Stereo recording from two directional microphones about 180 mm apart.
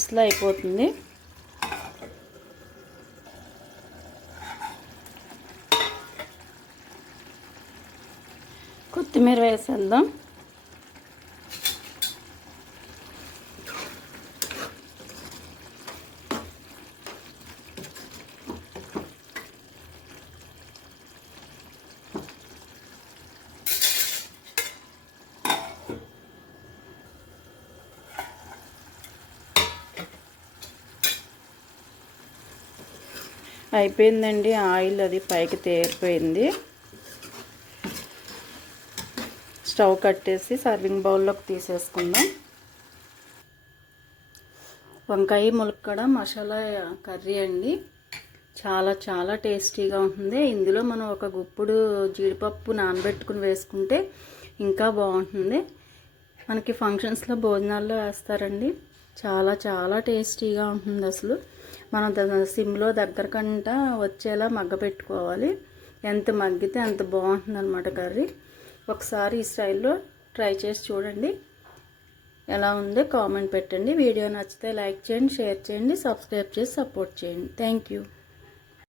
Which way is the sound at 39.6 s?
5° right (ahead or behind).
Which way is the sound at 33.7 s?
Centre (ahead or behind).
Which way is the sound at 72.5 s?
20° left (ahead or behind).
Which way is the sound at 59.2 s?
20° left (ahead or behind).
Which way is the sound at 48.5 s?
10° left (ahead or behind).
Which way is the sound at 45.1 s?
10° left (ahead or behind).